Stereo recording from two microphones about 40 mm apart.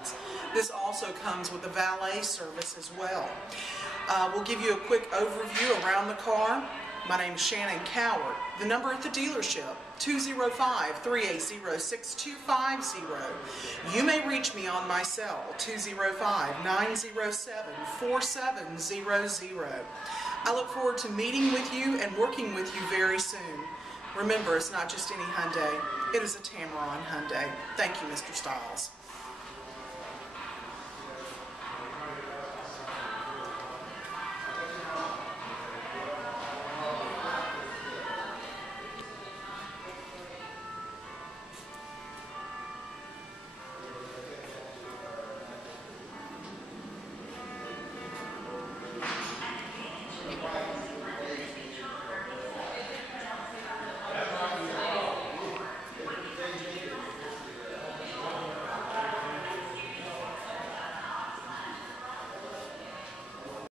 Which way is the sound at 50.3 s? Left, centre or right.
Centre.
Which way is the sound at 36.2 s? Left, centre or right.
Centre.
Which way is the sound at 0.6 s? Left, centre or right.
Centre.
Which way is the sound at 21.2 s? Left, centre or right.
Centre.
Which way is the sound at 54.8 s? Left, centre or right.
Centre.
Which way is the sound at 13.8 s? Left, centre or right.
Centre.